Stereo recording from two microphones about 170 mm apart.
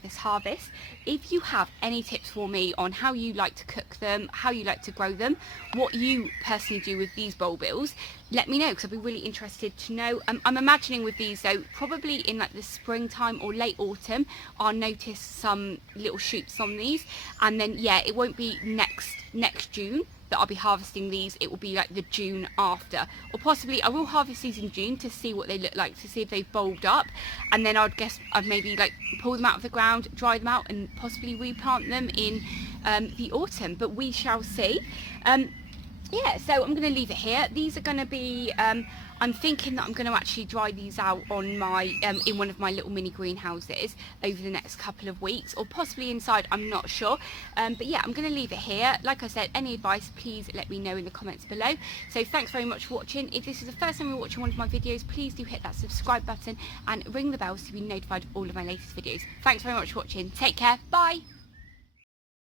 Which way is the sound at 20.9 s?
10° right (ahead or behind).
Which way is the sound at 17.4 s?
10° right (ahead or behind).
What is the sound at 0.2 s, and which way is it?
Speech, 15° right (ahead or behind).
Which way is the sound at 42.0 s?
10° right (ahead or behind).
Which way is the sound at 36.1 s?
15° right (ahead or behind).